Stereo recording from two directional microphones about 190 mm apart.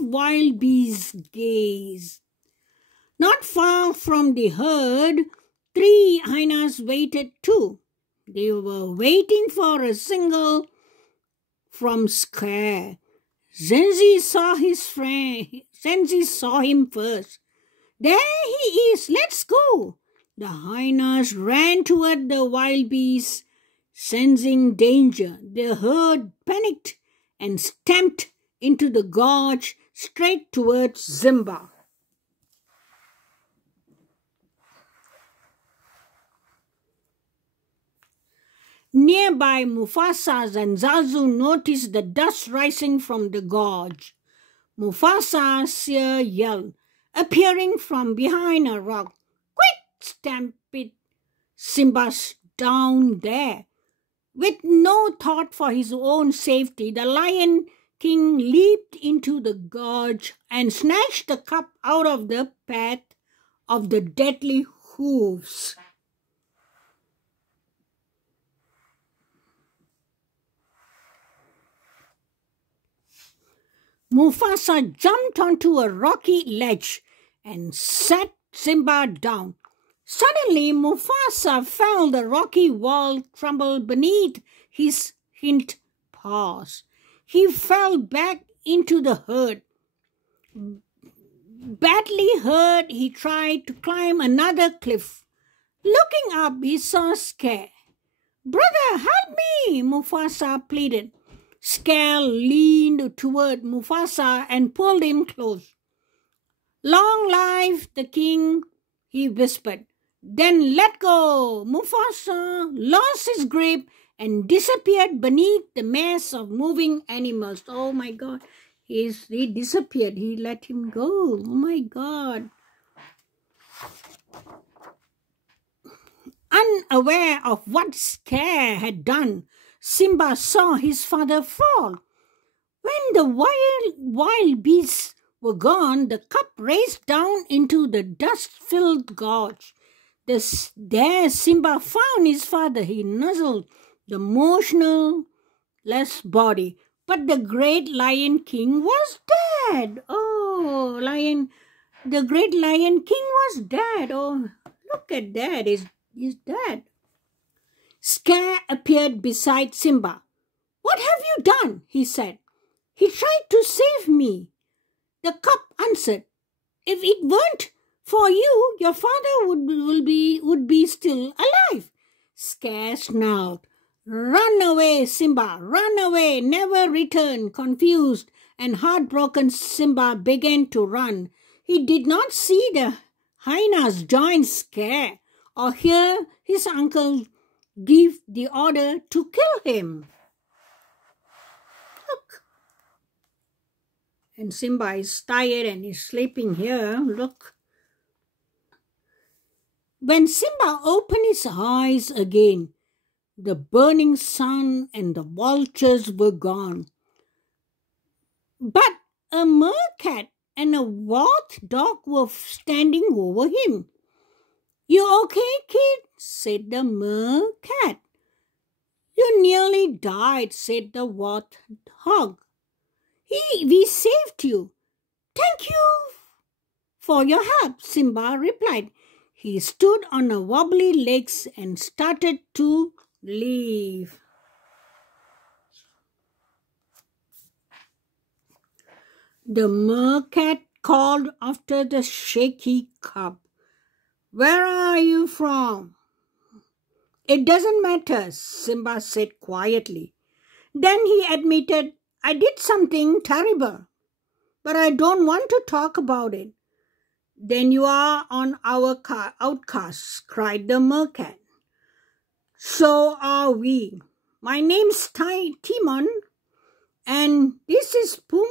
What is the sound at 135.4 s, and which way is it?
A woman's voice, 40° right (ahead or behind).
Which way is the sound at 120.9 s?
30° right (ahead or behind).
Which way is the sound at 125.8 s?
25° right (ahead or behind).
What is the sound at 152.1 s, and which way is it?
Speech, 30° right (ahead or behind).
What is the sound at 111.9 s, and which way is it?
Speech, 45° right (ahead or behind).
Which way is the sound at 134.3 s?
40° right (ahead or behind).